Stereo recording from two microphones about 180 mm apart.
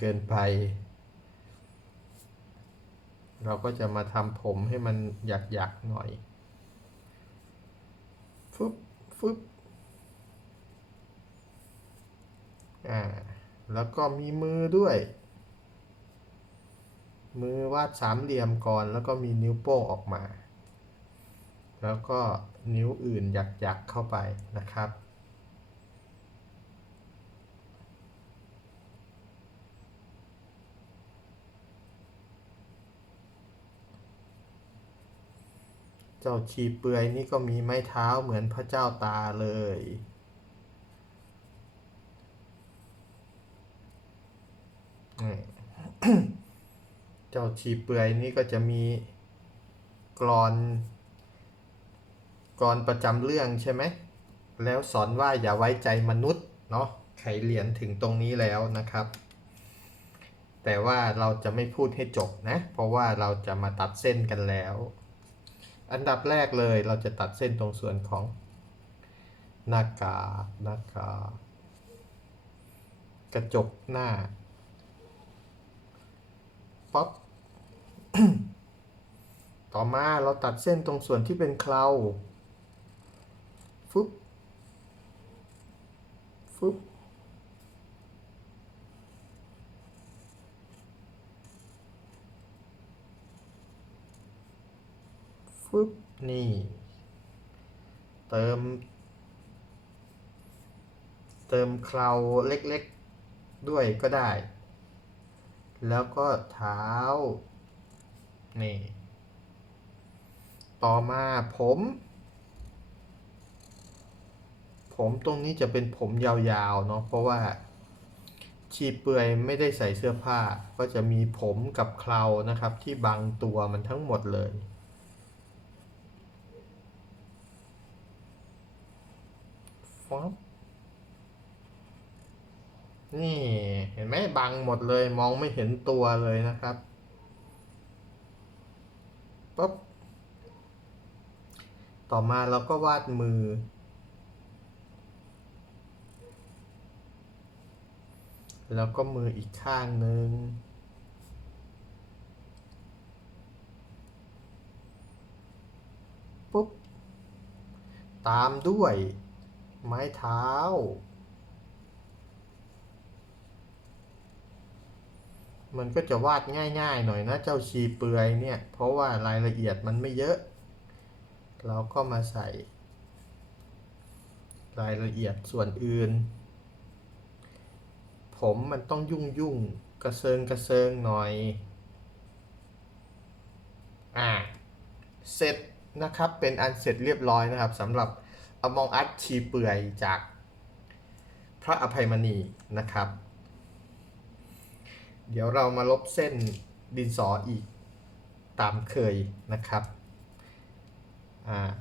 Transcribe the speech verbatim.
เกินไปเราก็จะมาทำผมให้มันหยักๆหน่อยฟึบฟึบอ่าแล้วก็มีมือด้วยมือวาดสามเหลี่ยมก่อนแล้วก็มีนิ้วโป้งออกมาแล้วก็นิ้วอื่นหยักๆเข้าไปนะครับเจ้าชีเปลือยนี่ก็มีไม้เท้าเหมือนพระเจ้าตาเลยเจ้าชีเปลือยนี่ก็จะมีกลอนกลอนประจำเรื่องใช่ไหมแล้วสอนว่าอย่าไว้ใจมนุษย์เนาะไขเหรียญถึงตรงนี้แล้วนะครับแต่ว่าเราจะไม่พูดให้จบนะเพราะว่าเราจะมาตัดเส้นกันแล้วอันดับแรกเลยเราจะตัดเส้นตรงส่วนของหน้ากากหน้ากากกระจกหน้าป๊อป ต่อมาเราตัดเส้นตรงส่วนที่เป็นเคราฟึบฟึบฟึบนี่เติมเติมเคราเล็กๆด้วยก็ได้แล้วก็เท้านี่ต่อมาผมผมตรงนี้จะเป็นผมยาวๆเนาะเพราะว่าชีเปลือยไม่ได้ใส่เสื้อผ้าก็จะมีผมกับเครานะครับที่บังตัวมันทั้งหมดเลยนี่เห็นไหมบังหมดเลยมองไม่เห็นตัวเลยนะครับปุ๊บต่อมาเราก็วาดมือแล้วก็มืออีกข้างหนึ่งปุ๊บตามด้วยไม้เท้ามันก็จะวาดง่ายๆหน่อยนะเจ้าชีเปลือยเนี่ยเพราะว่ารายละเอียดมันไม่เยอะเราก็มาใส่รายละเอียดส่วนอื่นผมมันต้องยุ่งๆกระเซิงกระเซิงหน่อยอ่าเสร็จนะครับเป็นอันเสร็จเรียบร้อยนะครับสำหรับAmong Us ชีเปลือยจากพระอภัยมณีนะครับเดี๋ยวเรามาลบเส้นดินสออีกตามเคยนะครับอ่า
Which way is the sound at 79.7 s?
20° right (ahead or behind).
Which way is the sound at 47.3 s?
10° right (ahead or behind).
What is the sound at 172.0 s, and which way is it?
Speech, 25° right (ahead or behind).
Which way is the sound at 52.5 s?
15° right (ahead or behind).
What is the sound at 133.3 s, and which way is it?
Speech, 25° right (ahead or behind).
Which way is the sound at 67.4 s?
20° right (ahead or behind).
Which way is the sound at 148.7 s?
20° right (ahead or behind).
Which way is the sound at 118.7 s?
30° right (ahead or behind).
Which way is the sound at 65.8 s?
25° right (ahead or behind).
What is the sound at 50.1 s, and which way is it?
Speech, 20° right (ahead or behind).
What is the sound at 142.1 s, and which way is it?
Speech, 25° right (ahead or behind).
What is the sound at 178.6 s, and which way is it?
Speech, 25° right (ahead or behind).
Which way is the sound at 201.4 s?
30° right (ahead or behind).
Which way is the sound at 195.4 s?
10° right (ahead or behind).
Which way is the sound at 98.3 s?
20° right (ahead or behind).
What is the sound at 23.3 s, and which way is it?
Speech, 20° right (ahead or behind).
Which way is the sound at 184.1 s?
20° right (ahead or behind).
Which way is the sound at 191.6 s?
10° right (ahead or behind).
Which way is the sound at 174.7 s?
25° right (ahead or behind).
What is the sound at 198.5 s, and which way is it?
Speech, 20° right (ahead or behind).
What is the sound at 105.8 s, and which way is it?
Speech, 20° right (ahead or behind).